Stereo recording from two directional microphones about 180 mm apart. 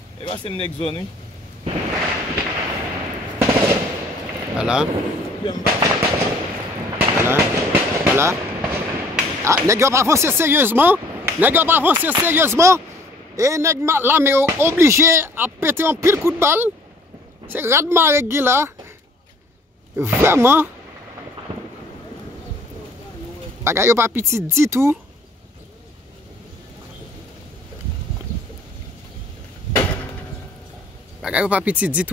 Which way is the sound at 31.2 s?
5° right (ahead or behind).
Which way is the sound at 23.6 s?
15° right (ahead or behind).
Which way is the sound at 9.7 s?
15° right (ahead or behind).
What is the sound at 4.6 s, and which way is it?
Speech, 5° right (ahead or behind).